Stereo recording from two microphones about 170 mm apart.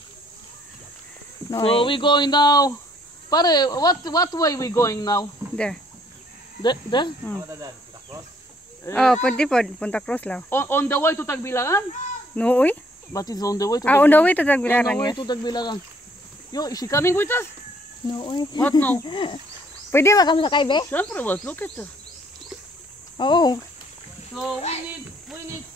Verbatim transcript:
No, so we going now. But what what way we going now? There. There? There? Hmm. Oh, pwede po. Punta cross lang. On, on the way to Tagbilaran? No, uy. But it's on the way to Tagbilaran. Ah, on the way to Tagbilaran, yes. On the way to Tagbilaran. Yo, is she coming with us? No, uy. What no? Pwede ba kami sakay, be? Siyempre, what? Look at her. Oh. So we need, we need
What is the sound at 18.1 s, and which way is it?
Speech, 25° left (ahead or behind).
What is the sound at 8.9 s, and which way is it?
Speech, 5° left (ahead or behind).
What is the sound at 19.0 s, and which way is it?
Speech, 30° left (ahead or behind).